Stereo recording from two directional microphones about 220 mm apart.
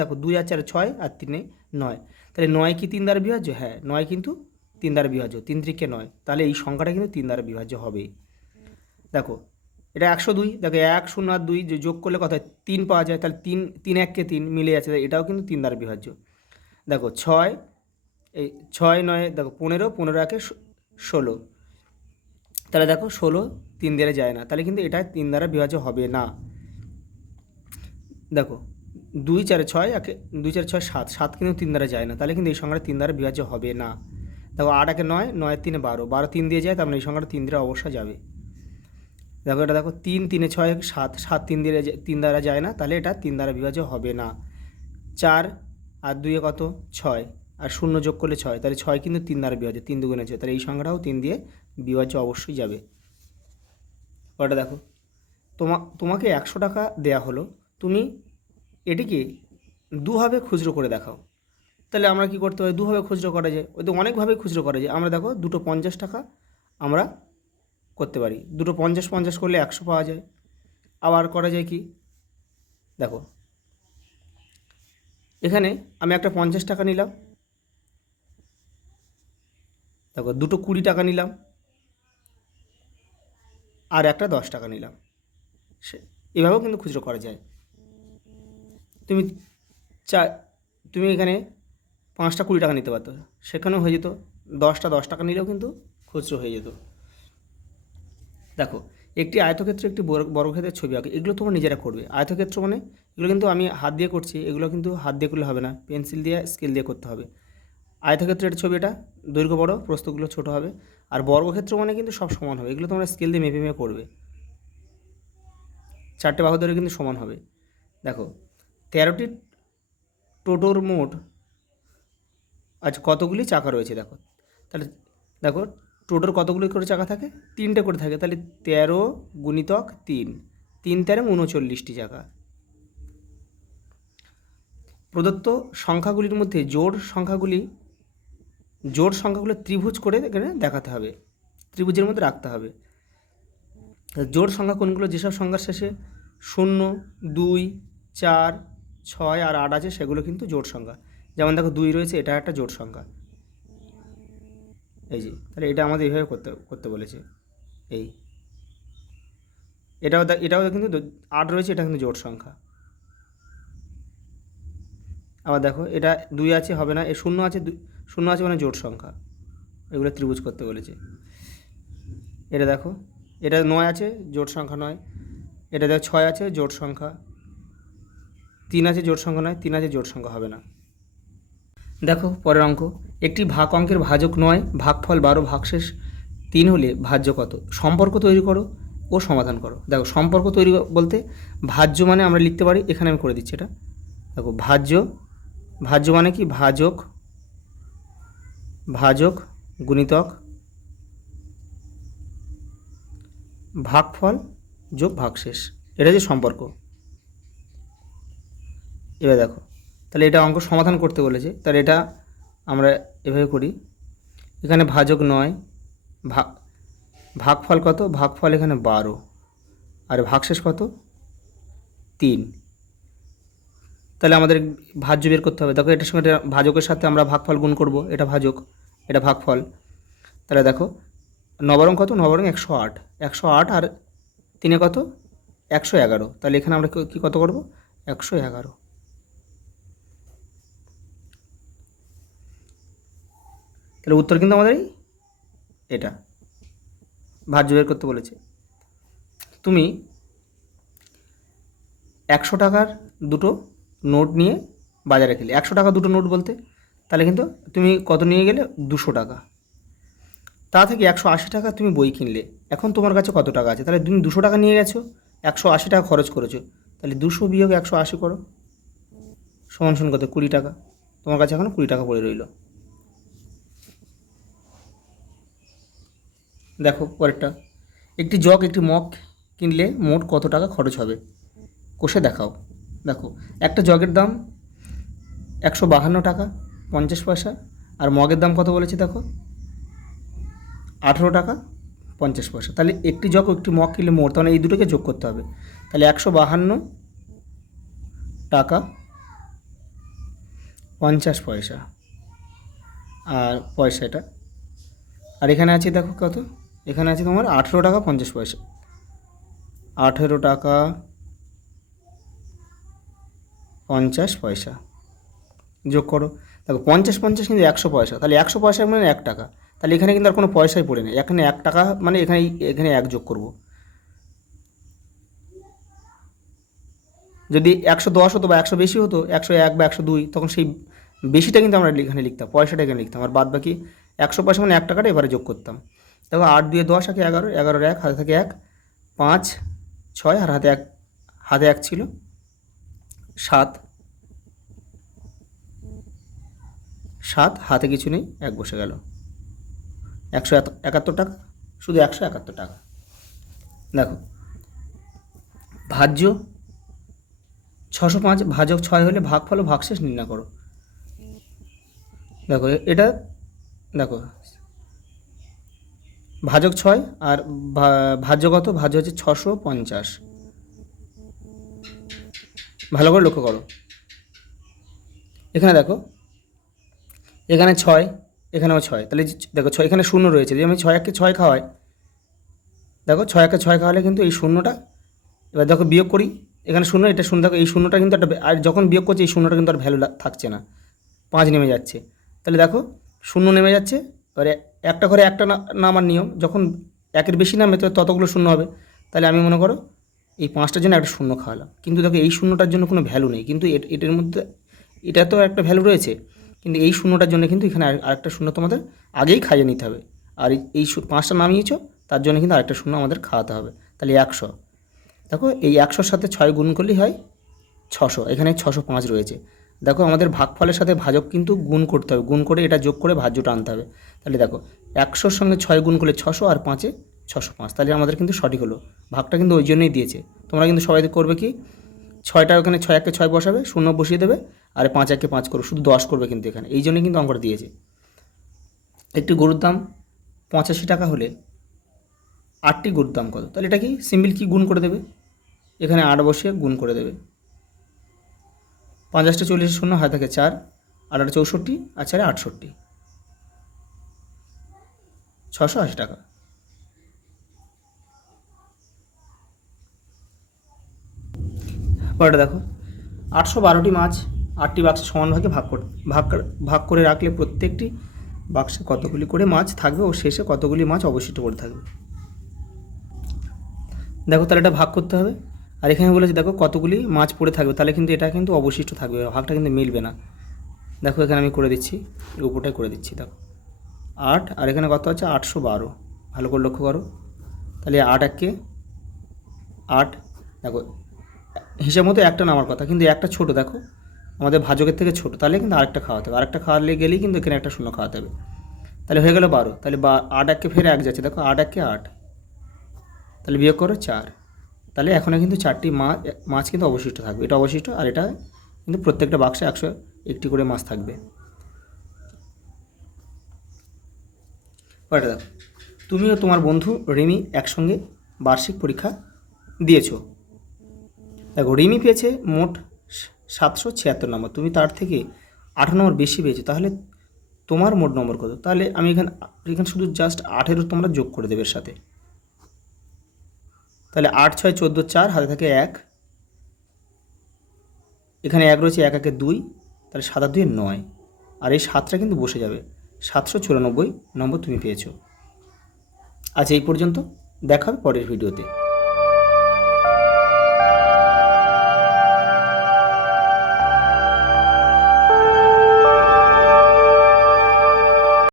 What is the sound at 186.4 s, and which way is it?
Speech, 45° left (ahead or behind).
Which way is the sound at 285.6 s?
45° left (ahead or behind).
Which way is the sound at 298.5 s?
45° left (ahead or behind).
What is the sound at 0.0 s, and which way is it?
Speech, 45° left (ahead or behind).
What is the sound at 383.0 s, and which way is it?
A man's voice, 45° left (ahead or behind).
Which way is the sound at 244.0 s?
45° left (ahead or behind).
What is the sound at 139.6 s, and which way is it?
Speech, 45° left (ahead or behind).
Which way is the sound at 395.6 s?
40° left (ahead or behind).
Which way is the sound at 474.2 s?
40° left (ahead or behind).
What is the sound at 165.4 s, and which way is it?
Speech, 45° left (ahead or behind).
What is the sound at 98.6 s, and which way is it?
Speech, 40° left (ahead or behind).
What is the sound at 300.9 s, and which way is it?
Speech, 45° left (ahead or behind).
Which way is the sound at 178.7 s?
45° left (ahead or behind).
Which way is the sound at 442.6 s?
40° left (ahead or behind).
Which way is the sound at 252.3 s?
45° left (ahead or behind).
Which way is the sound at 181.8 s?
35° left (ahead or behind).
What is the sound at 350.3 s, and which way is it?
Speech, 40° left (ahead or behind).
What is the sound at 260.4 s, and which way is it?
Speech, 45° left (ahead or behind).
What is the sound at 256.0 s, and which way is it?
Speech, 45° left (ahead or behind).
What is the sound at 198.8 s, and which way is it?
Speech, 40° left (ahead or behind).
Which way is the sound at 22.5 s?
40° left (ahead or behind).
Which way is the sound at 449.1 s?
40° left (ahead or behind).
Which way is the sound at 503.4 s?
40° left (ahead or behind).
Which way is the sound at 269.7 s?
45° left (ahead or behind).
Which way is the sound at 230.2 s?
45° left (ahead or behind).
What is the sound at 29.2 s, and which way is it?
Speech, 45° left (ahead or behind).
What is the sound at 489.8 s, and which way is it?
Speech, 40° left (ahead or behind).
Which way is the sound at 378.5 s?
45° left (ahead or behind).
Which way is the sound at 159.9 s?
45° left (ahead or behind).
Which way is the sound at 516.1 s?
35° left (ahead or behind).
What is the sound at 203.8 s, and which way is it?
Speech, 45° left (ahead or behind).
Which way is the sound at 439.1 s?
40° left (ahead or behind).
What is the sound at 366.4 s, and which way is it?
Speech, 45° left (ahead or behind).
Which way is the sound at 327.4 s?
45° left (ahead or behind).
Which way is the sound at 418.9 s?
40° left (ahead or behind).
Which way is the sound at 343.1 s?
45° left (ahead or behind).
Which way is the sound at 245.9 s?
45° left (ahead or behind).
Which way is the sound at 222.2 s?
45° left (ahead or behind).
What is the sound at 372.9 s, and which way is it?
Speech, 40° left (ahead or behind).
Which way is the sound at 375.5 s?
40° left (ahead or behind).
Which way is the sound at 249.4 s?
45° left (ahead or behind).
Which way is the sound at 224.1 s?
45° left (ahead or behind).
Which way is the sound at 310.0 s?
45° left (ahead or behind).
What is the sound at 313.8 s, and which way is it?
Speech, 40° left (ahead or behind).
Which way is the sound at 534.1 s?
40° left (ahead or behind).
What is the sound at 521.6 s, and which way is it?
A man's voice, 35° left (ahead or behind).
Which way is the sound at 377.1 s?
45° left (ahead or behind).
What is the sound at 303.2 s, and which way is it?
Speech, 45° left (ahead or behind).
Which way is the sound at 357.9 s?
45° left (ahead or behind).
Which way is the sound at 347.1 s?
45° left (ahead or behind).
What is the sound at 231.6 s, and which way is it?
A man's voice, 45° left (ahead or behind).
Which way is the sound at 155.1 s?
45° left (ahead or behind).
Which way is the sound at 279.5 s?
45° left (ahead or behind).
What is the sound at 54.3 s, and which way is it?
A man's voice, 35° left (ahead or behind).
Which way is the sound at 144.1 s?
45° left (ahead or behind).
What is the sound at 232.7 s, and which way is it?
Speech, 45° left (ahead or behind).